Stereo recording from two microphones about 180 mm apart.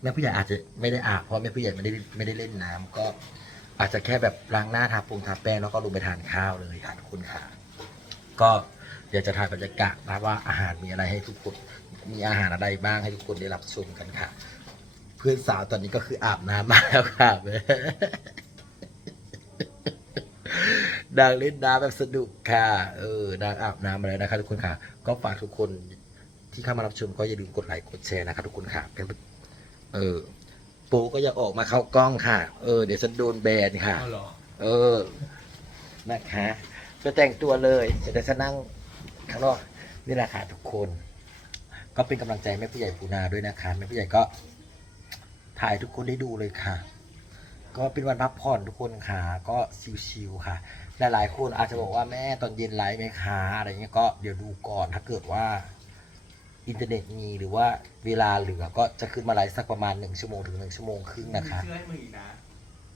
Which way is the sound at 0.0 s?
15° right (ahead or behind).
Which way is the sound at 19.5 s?
15° right (ahead or behind).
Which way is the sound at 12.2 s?
15° right (ahead or behind).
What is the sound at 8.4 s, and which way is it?
Speech, 10° right (ahead or behind).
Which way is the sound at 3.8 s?
15° right (ahead or behind).